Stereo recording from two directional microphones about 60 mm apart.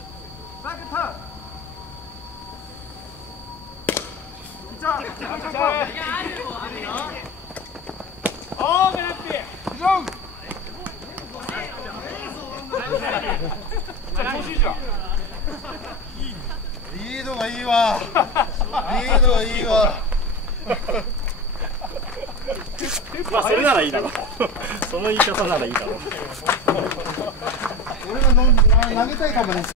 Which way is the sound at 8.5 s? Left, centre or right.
Left.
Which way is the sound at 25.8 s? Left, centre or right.
Left.